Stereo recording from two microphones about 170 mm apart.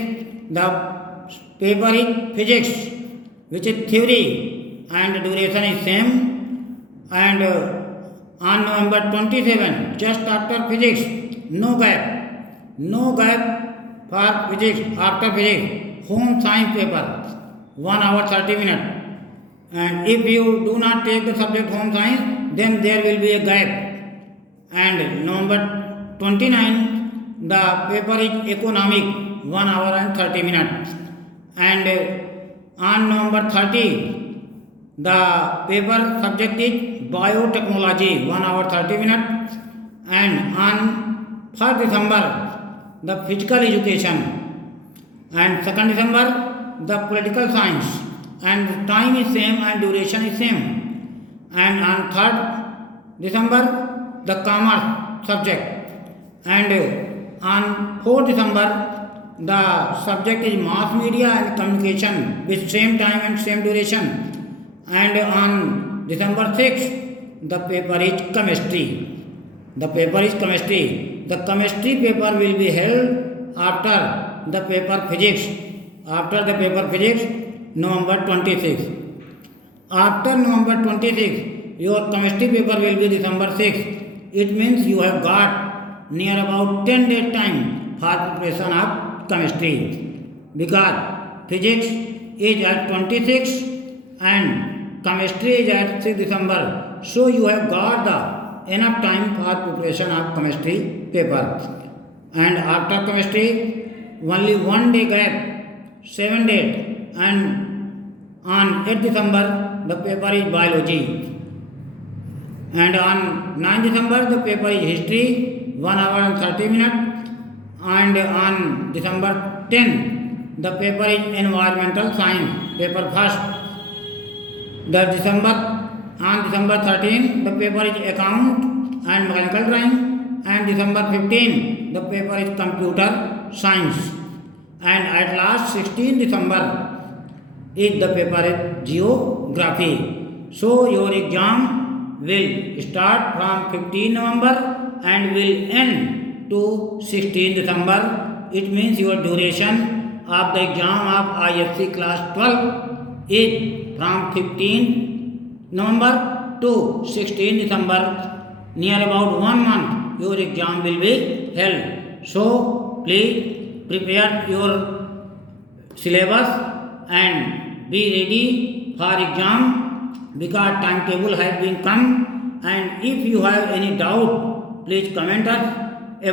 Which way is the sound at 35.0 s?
50° right (ahead or behind).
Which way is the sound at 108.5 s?
50° right (ahead or behind).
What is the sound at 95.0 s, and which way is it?
A man's voice, 60° right (ahead or behind).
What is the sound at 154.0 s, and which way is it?
A man's voice, 45° right (ahead or behind).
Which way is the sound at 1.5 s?
45° right (ahead or behind).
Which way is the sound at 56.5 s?
45° right (ahead or behind).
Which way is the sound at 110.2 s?
50° right (ahead or behind).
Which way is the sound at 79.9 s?
50° right (ahead or behind).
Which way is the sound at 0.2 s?
50° right (ahead or behind).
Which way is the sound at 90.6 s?
65° right (ahead or behind).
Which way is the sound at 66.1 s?
50° right (ahead or behind).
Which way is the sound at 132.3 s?
50° right (ahead or behind).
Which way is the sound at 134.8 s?
55° right (ahead or behind).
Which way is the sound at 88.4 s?
50° right (ahead or behind).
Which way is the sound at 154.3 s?
45° right (ahead or behind).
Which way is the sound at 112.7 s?
50° right (ahead or behind).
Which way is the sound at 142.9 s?
35° right (ahead or behind).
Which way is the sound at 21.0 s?
55° right (ahead or behind).